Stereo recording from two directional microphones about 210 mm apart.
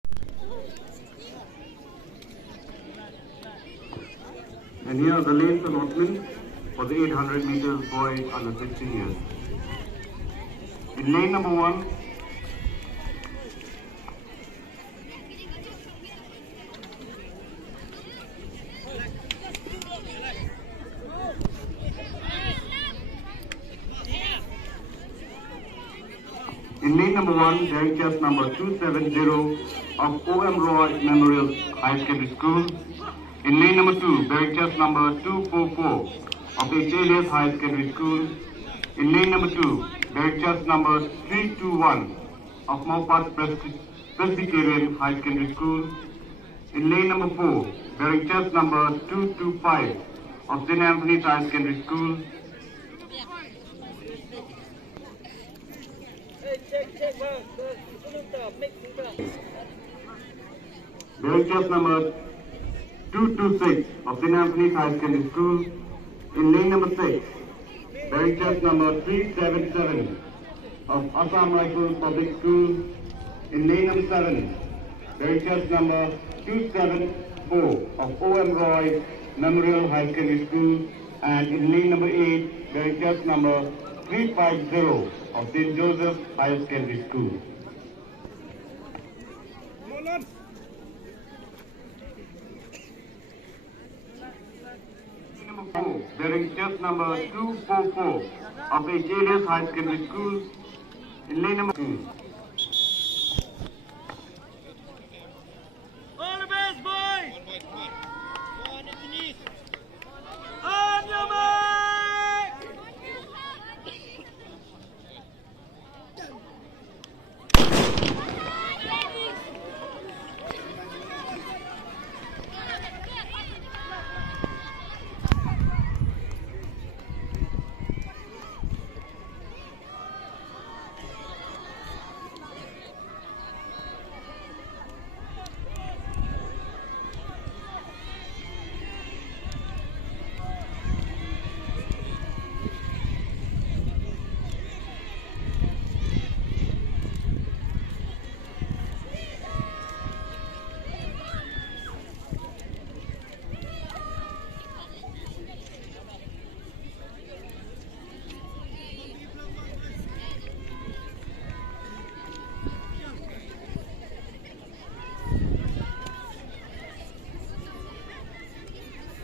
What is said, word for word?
And here the lanes allotment for the eight hundred meters boys under sixteen years. In lane number one, In lane number one, Derek Chess number two seven zero of O M Roy Memorial High Secondary School. In lane number two, Derek Chess number two four four of H L S High Secondary School. In lane number two, Derek Chess number three two one of Mopat Presbyterian High Secondary School. In lane number four, Derek Chess number two two five of Saint Anthony's High Secondary School. Derek Chess number two two six of Saint Anthony's High Secondary School. In lane number six, Derek Chess number three seven seven of Assam Rifle Public School. In lane number seven, Derek Chess number two seven four of O M Roy Memorial High Secondary School. And in lane number eight, Derek Chess number three five zero of Saint Joseph High Secondary School. Number four, Derek Chess number two four four of H L S High Secondary School. In lane number two. All the best, boys! Go on, Denise. On your mark!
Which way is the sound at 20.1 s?
45° left (ahead or behind).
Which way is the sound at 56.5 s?
30° right (ahead or behind).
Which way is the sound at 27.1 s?
15° left (ahead or behind).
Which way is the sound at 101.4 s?
15° right (ahead or behind).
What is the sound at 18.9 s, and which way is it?
Chop, 45° left (ahead or behind).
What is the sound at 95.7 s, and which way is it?
A man's voice, centre (ahead or behind).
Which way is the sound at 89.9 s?
40° right (ahead or behind).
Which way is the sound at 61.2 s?
5° left (ahead or behind).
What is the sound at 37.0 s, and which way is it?
A man's voice, 5° left (ahead or behind).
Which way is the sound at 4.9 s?
25° left (ahead or behind).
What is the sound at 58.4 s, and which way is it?
Speech, 30° right (ahead or behind).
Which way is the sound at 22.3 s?
60° left (ahead or behind).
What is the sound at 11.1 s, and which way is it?
A man's voice, 10° left (ahead or behind).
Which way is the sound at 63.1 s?
5° right (ahead or behind).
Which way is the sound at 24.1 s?
60° left (ahead or behind).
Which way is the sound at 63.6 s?
Centre (ahead or behind).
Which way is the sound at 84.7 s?
40° right (ahead or behind).